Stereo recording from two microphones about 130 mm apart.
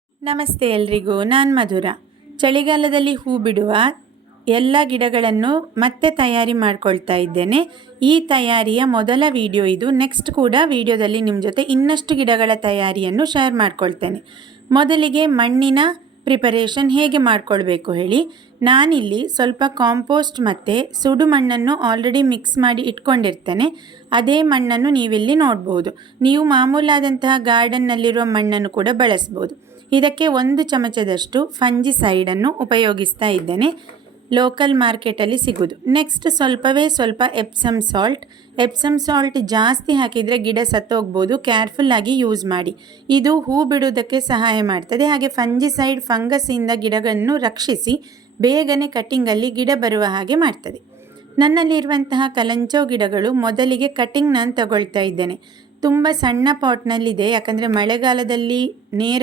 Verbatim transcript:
ನಮಸ್ತೆ ಎಲ್ರಿಗೂ, ನಾನು ಮಧುರ. ಚಳಿಗಾಲದಲ್ಲಿ ಹೂ ಬಿಡುವ ಎಲ್ಲ ಗಿಡಗಳನ್ನು ಮತ್ತೆ ತಯಾರಿ ಮಾಡ್ಕೊಳ್ತಾ ಇದ್ದೇನೆ. ಈ ತಯಾರಿಯ ಮೊದಲ ವಿಡಿಯೋ ಇದು. ನೆಕ್ಸ್ಟ್ ಕೂಡ ವಿಡಿಯೋದಲ್ಲಿ ನಿಮ್ಮ ಜೊತೆ ಇನ್ನಷ್ಟು ಗಿಡಗಳ ತಯಾರಿಯನ್ನು ಶೇರ್ ಮಾಡ್ಕೊಳ್ತೇನೆ. ಮೊದಲಿಗೆ ಮಣ್ಣಿನ ಪ್ರಿಪರೇಷನ್ ಹೇಗೆ ಮಾಡ್ಕೊಳ್ಬೇಕು ಹೇಳಿ. ನಾನಿಲ್ಲಿ ಸ್ವಲ್ಪ ಕಾಂಪೋಸ್ಟ್ ಮತ್ತು ಸುಡು ಮಣ್ಣನ್ನು ಆಲ್ರೆಡಿ ಮಿಕ್ಸ್ ಮಾಡಿ ಇಟ್ಕೊಂಡಿರ್ತೇನೆ. ಅದೇ ಮಣ್ಣನ್ನು ನೀವಿಲ್ಲಿ ನೋಡ್ಬೋದು. ನೀವು ಮಾಮೂಲಾದಂತಹ ಗಾರ್ಡನ್ನಲ್ಲಿರುವ ಮಣ್ಣನ್ನು ಕೂಡ ಬಳಸ್ಬೋದು. ಇದಕ್ಕೆ ಒಂದು ಚಮಚದಷ್ಟು ಫಂಜಿಸೈಡನ್ನು ಉಪಯೋಗಿಸ್ತಾ ಇದ್ದೇನೆ. ಲೋಕಲ್ ಮಾರ್ಕೆಟಲ್ಲಿ ಸಿಗೋದು. ನೆಕ್ಸ್ಟ್ ಸ್ವಲ್ಪವೇ ಸ್ವಲ್ಪ ಎಪ್ಸಮ್ ಸಾಲ್ಟ್. ಎಪ್ಸಮ್ ಸಾಲ್ಟ್ ಜಾಸ್ತಿ ಹಾಕಿದರೆ ಗಿಡ ಸತ್ತೋಗ್ಬೋದು. ಕೇರ್ಫುಲ್ಲಾಗಿ ಯೂಸ್ ಮಾಡಿ. ಇದು ಹೂ ಬಿಡೋದಕ್ಕೆ ಸಹಾಯ ಮಾಡ್ತದೆ. ಹಾಗೆ ಫಂಜಿಸೈಡ್ ಫಂಗಸ್ಸಿಂದ ಗಿಡಗಳನ್ನು ರಕ್ಷಿಸಿ ಬೇಗನೆ ಕಟ್ಟಿಂಗಲ್ಲಿ ಗಿಡ ಬರುವ ಹಾಗೆ ಮಾಡ್ತದೆ. ನನ್ನಲ್ಲಿರುವಂತಹ ಕಲಂಚೋ ಗಿಡಗಳು ಮೊದಲಿಗೆ ಕಟ್ಟಿಂಗ್ ನಾನು ತಗೊಳ್ತಾ ಇದ್ದೇನೆ. ತುಂಬ ಸಣ್ಣ ಪಾಟ್ನಲ್ಲಿದೆ, ಯಾಕಂದರೆ ಮಳೆಗಾಲದಲ್ಲಿ ನೇರ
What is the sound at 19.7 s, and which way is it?
Speech, 35° right (ahead or behind).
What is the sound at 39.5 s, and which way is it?
A woman's voice, 35° right (ahead or behind).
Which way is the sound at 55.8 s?
25° right (ahead or behind).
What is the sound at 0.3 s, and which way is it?
A woman's voice, 45° right (ahead or behind).